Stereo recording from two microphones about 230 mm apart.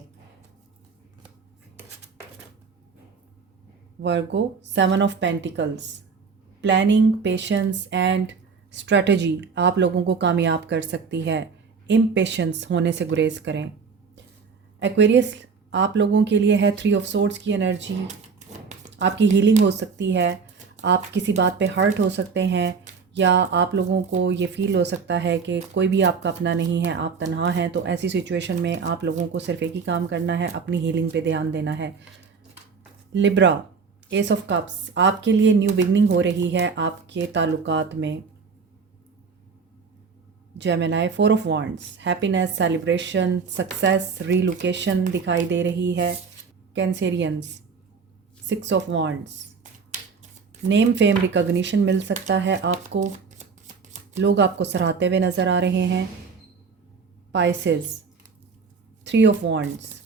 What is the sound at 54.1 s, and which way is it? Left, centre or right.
Speech, right.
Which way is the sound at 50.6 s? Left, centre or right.
Right.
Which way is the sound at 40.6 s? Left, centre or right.
Right.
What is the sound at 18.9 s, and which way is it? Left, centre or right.
Speech, right.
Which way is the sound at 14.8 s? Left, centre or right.
Right.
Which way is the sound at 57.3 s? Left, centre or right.
Right.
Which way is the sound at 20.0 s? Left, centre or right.
Right.